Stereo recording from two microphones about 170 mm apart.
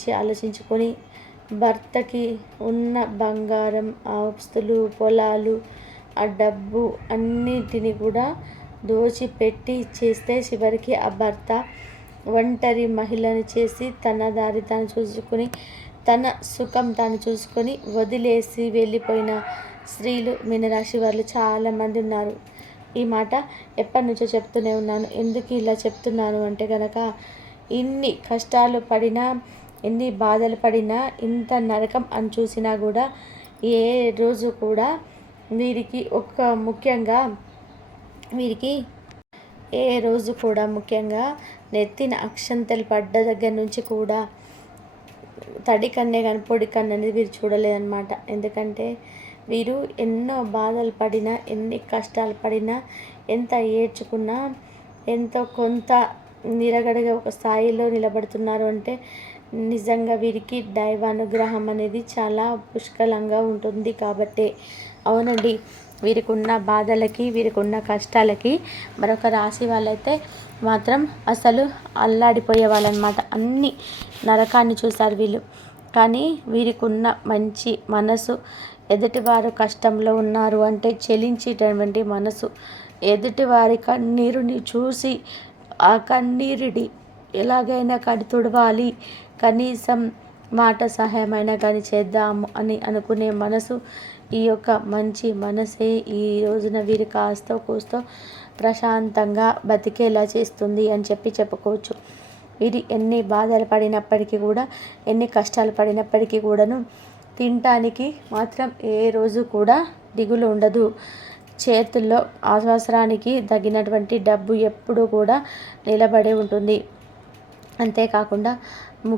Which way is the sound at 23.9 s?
50° right (ahead or behind).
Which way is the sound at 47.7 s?
40° right (ahead or behind).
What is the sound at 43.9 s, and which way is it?
Speech, 30° right (ahead or behind).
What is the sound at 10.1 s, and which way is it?
A woman's voice, 55° right (ahead or behind).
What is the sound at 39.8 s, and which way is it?
A woman's voice, 45° right (ahead or behind).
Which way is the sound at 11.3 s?
50° right (ahead or behind).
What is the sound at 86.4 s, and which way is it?
A woman's voice, 20° right (ahead or behind).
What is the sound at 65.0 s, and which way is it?
A woman's voice, 25° right (ahead or behind).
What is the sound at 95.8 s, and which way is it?
A woman's voice, 20° right (ahead or behind).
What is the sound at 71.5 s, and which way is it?
A woman's voice, 25° right (ahead or behind).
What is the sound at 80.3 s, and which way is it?
A woman's voice, 20° right (ahead or behind).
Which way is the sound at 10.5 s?
40° right (ahead or behind).